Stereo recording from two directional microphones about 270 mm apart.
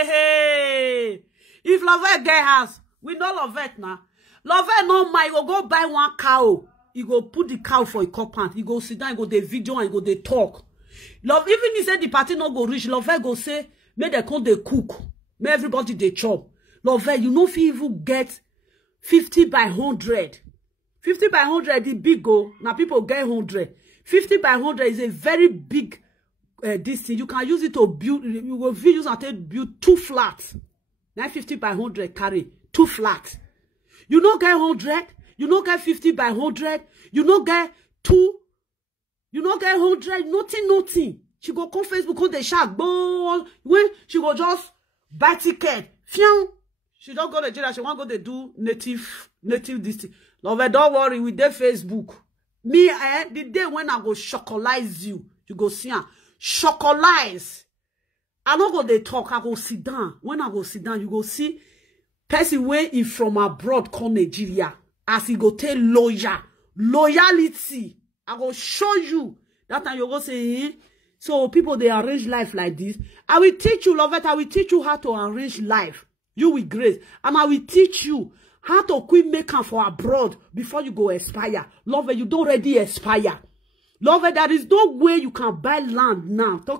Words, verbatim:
Hey, if Lovett get house, we know Lovett now. Lovett no mind, he go buy one cow. He go put the cow for a compound. He go sit down, he go the video and he go they talk. Love, even he said the party not go reach. Lovett go say, make they come they cook. Make everybody they chop. Lovett, you know if you even get fifty by hundred. fifty by hundred is big go. Now people get hundred. fifty by hundred is a very big uh, this thing. You can use it to build, you will use it to build two flats. Now fifty by hundred carry two flats. You don't get hundred, you don't get fifty by hundred, you don't get two, you don't get hundred, nothing, nothing. She go on Facebook, on the shark ball. When she go just buy ticket. Fion. She don't go to jail, she want go to do native, native this thing. Love, don't worry, with the Facebook. Me, eh, the day when I go chocolize you, you go see her. Chocolize. I don't go they talk, I go sit down. When I go sit down, you go see person when he from abroad call Nigeria. As he go tell lawyer, loyalty. I go show you. That time you go say, eh? So people, they arrange life like this. I will teach you, love it. I will teach you how to arrange life. You with grace. And I will teach you how to quit making for abroad before you go expire. Love it, you don't already expire. Love it, there is no way you can buy land now. Talk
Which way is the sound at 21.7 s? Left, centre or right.
Centre.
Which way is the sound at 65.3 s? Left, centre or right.
Centre.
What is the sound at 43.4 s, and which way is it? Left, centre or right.
Speech, centre.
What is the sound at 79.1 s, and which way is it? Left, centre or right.
A man's voice, centre.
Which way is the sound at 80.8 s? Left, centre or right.
Right.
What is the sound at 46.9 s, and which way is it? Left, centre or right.
A man's voice, centre.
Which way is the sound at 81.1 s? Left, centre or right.
Centre.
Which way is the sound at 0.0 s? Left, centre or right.
Centre.